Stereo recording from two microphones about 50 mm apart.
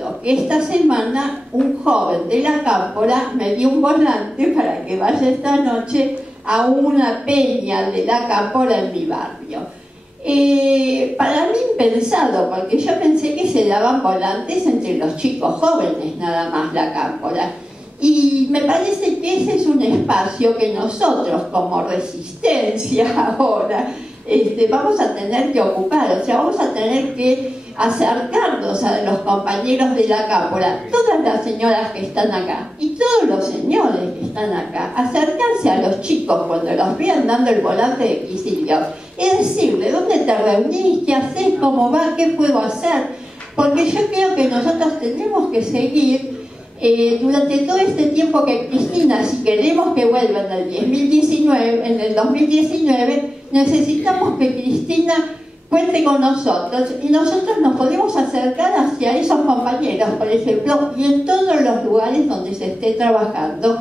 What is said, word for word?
Esta semana un joven de la Cámpora me dio un volante para que vaya esta noche a una peña de la Cámpora en mi barrio. Eh, para mí impensado, porque yo pensé que se daban volantes entre los chicos jóvenes nada más la Cámpora. Y me parece que ese es un espacio que nosotros como resistencia ahora este, vamos a tener que ocupar, o sea, vamos a tener que acercarnos a los compañeros de la Cámpora, todas las señoras que están acá y todos los señores que están acá, acercarse a los chicos cuando los vean dando el volante de Kicillof y decirle dónde te reunís, qué haces, cómo va, qué puedo hacer, porque yo creo que nosotros tenemos que seguir Eh, durante todo este tiempo que Cristina, si queremos que vuelva en el dos mil diecinueve, en el dos mil diecinueve, necesitamos que Cristina cuente con nosotros y nosotros nos podemos acercar hacia esos compañeros, por ejemplo, y en todos los lugares donde se esté trabajando.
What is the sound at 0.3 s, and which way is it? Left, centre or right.
A woman's voice, centre.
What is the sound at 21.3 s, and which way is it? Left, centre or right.
A woman's voice, centre.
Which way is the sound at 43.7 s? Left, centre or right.
Centre.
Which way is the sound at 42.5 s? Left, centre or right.
Right.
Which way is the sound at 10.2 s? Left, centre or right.
Centre.